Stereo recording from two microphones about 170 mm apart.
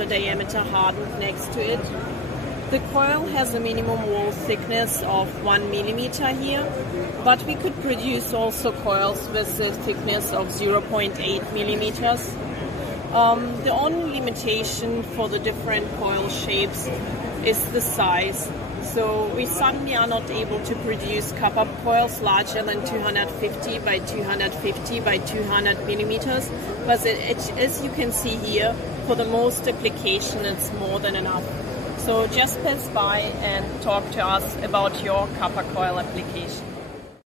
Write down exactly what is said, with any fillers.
The diameter hardened next to it. The coil has a minimum wall thickness of one millimeter here, but we could produce also coils with a thickness of zero point eight millimeters. Um, the only limitation for the different coil shapes is the size. So we suddenly are not able to produce cup-up coils larger than two hundred fifty by two hundred fifty by two hundred millimeters. But it, it, as you can see here, for the most application, it's more than enough. So just pass by and talk to us about your copper coil application.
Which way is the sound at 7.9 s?
40° right (ahead or behind).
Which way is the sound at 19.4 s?
45° right (ahead or behind).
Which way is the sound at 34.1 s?
5° right (ahead or behind).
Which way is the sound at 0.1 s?
40° right (ahead or behind).